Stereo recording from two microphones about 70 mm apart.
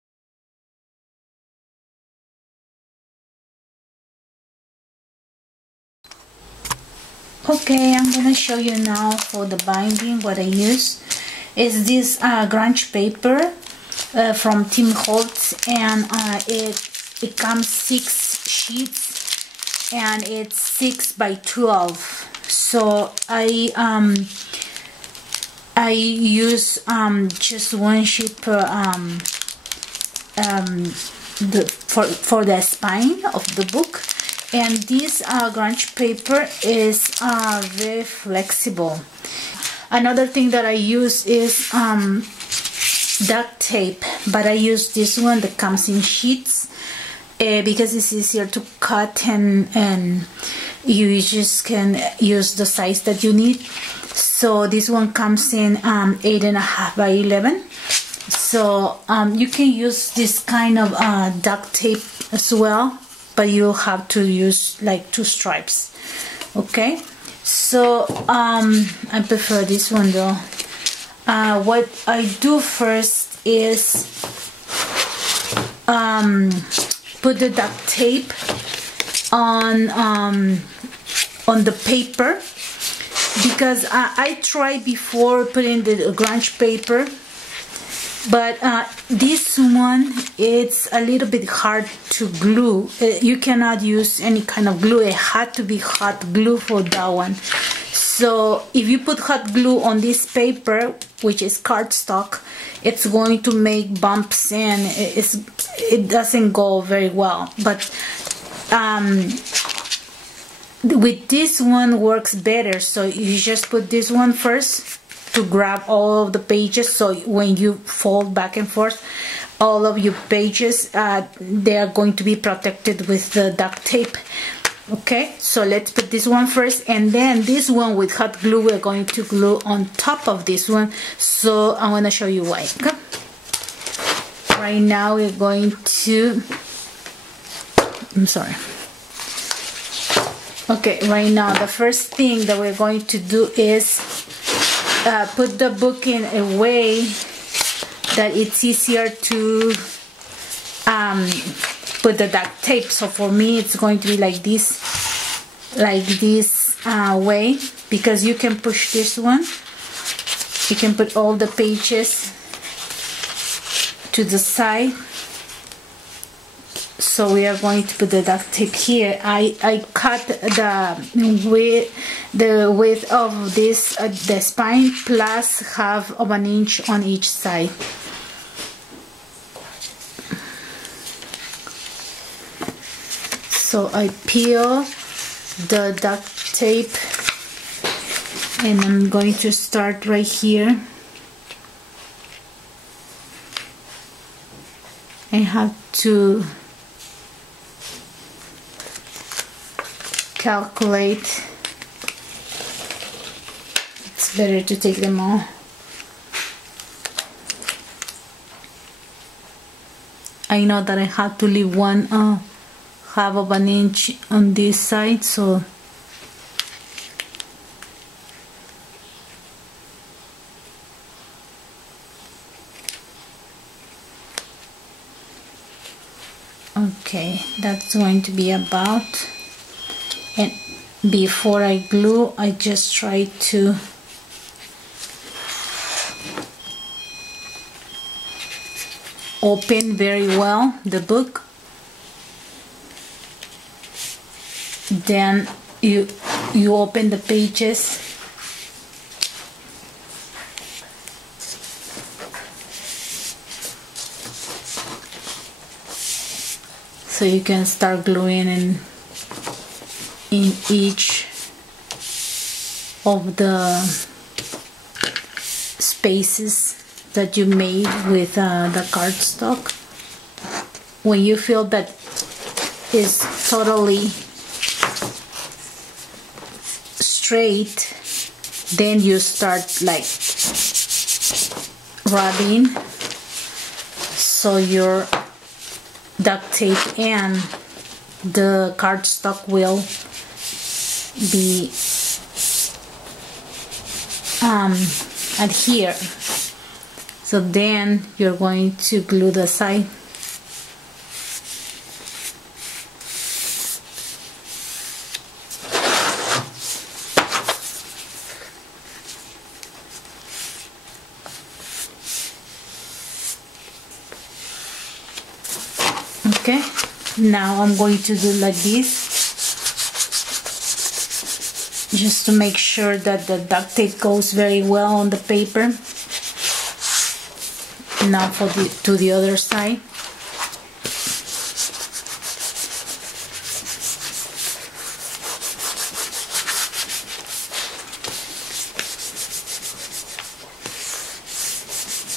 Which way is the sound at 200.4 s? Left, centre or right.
Centre.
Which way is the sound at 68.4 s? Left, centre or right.
Centre.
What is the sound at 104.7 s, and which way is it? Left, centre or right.
A woman's voice, centre.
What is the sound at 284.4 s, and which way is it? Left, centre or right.
Speech, centre.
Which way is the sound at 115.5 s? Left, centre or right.
Right.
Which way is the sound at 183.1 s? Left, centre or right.
Centre.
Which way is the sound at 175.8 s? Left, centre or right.
Right.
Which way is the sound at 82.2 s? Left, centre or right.
Right.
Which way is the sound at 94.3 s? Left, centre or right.
Right.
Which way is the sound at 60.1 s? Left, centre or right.
Centre.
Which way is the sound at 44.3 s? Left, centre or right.
Right.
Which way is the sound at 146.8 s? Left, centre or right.
Centre.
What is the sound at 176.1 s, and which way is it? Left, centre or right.
Speech, right.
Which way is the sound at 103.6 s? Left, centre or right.
Right.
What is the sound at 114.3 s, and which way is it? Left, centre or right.
Speech, centre.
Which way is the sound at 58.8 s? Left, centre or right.
Right.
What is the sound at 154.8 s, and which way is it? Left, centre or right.
Squish, centre.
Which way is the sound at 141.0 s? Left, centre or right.
Centre.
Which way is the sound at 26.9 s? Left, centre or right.
Right.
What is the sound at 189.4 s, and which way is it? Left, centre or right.
Speech, right.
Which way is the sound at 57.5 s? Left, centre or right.
Centre.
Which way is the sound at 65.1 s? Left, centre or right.
Right.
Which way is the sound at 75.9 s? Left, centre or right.
Right.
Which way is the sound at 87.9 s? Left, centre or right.
Centre.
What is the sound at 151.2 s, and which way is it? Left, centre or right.
Speech, centre.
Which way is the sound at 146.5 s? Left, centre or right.
Right.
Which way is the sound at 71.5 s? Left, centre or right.
Centre.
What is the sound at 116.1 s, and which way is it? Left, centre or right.
Speech, centre.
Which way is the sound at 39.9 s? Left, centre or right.
Centre.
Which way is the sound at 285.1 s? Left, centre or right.
Centre.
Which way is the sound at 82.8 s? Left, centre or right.
Centre.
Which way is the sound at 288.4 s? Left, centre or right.
Right.